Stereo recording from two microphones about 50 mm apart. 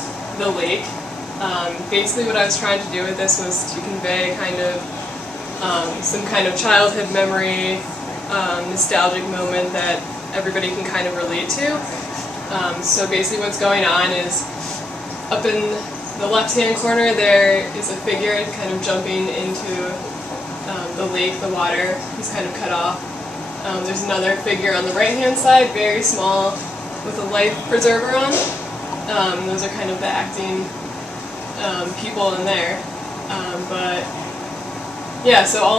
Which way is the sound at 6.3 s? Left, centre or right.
Centre.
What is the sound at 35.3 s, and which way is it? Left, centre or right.
Speech, centre.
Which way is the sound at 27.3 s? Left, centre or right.
Centre.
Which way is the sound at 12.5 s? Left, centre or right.
Centre.